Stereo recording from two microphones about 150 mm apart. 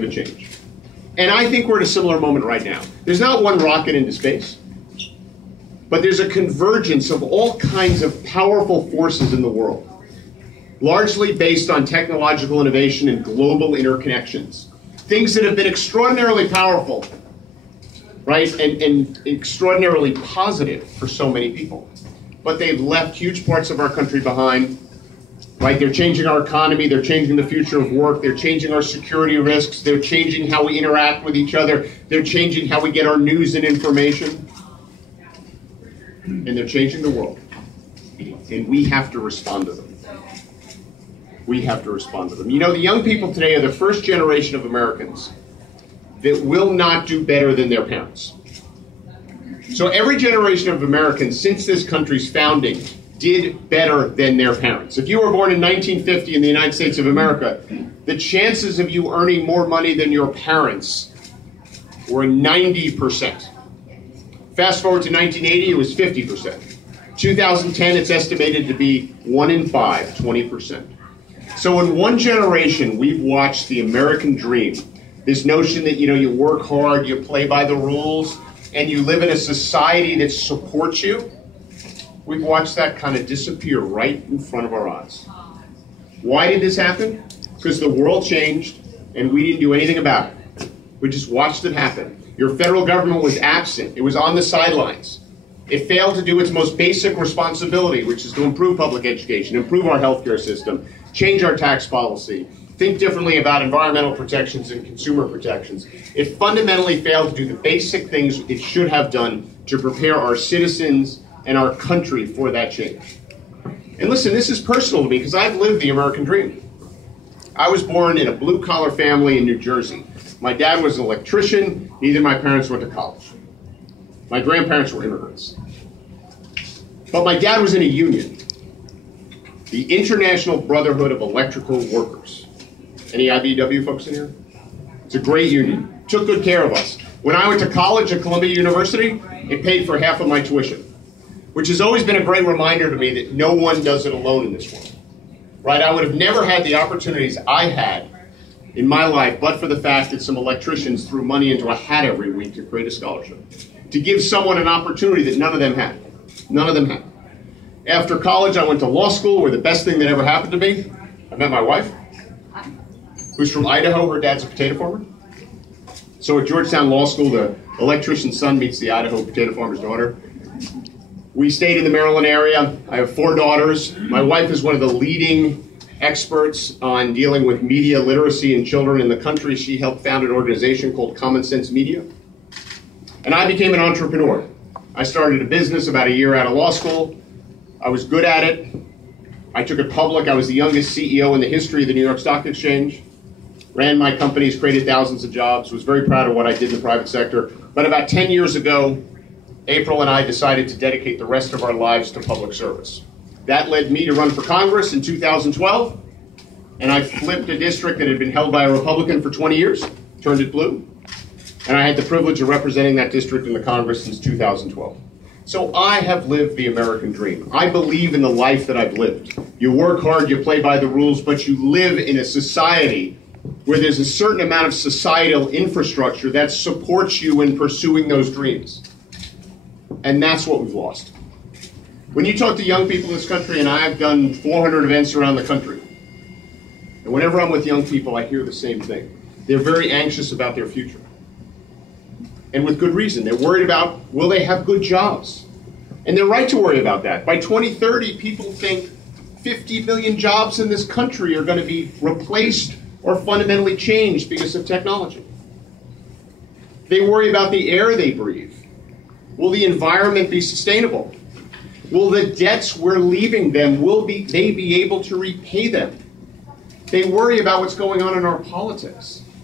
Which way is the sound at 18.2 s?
Centre (ahead or behind).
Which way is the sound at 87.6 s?
5° left (ahead or behind).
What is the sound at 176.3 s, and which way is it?
A man's voice, 5° left (ahead or behind).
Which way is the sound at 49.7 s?
Centre (ahead or behind).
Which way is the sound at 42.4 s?
5° left (ahead or behind).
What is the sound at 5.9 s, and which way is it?
Speech, 5° left (ahead or behind).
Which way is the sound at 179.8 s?
5° left (ahead or behind).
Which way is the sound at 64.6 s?
5° left (ahead or behind).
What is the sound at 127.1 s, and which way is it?
A man's voice, 5° left (ahead or behind).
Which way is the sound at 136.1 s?
Centre (ahead or behind).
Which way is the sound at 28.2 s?
5° left (ahead or behind).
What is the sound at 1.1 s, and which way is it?
Speech, centre (ahead or behind).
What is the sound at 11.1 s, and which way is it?
Speech, 5° left (ahead or behind).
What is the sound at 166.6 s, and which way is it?
Speech, 5° left (ahead or behind).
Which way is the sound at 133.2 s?
Centre (ahead or behind).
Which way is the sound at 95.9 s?
10° left (ahead or behind).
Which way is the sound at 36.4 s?
Centre (ahead or behind).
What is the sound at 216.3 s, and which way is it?
A man's voice, centre (ahead or behind).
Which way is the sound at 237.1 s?
Centre (ahead or behind).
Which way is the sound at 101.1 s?
5° left (ahead or behind).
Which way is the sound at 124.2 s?
Centre (ahead or behind).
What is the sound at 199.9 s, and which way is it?
A man's voice, centre (ahead or behind).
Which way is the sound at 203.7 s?
Centre (ahead or behind).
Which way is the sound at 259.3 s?
30° right (ahead or behind).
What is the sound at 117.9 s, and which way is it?
A man's voice, centre (ahead or behind).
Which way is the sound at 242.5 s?
5° left (ahead or behind).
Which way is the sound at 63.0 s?
Centre (ahead or behind).